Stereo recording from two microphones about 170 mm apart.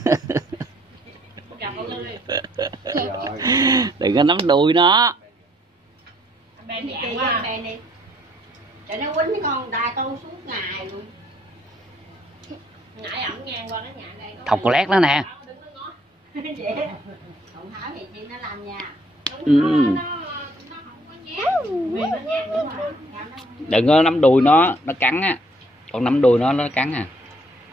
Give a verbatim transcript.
Đừng có nắm đuôi nó. Bên này qua bên đi. Để nó quýnh con đa tô suốt ngày luôn. Ngại ẩm ngang qua cái nhà đây. Thọc cô lét đó nè. Không háo thì chi nó làm nha. Ừ. Đừng có nắm đuôi nó, nó cắn á. Còn nắm đuôi nó nó cắn à.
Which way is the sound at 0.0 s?
20° right (ahead or behind).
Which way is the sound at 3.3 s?
25° right (ahead or behind).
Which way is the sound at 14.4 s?
5° right (ahead or behind).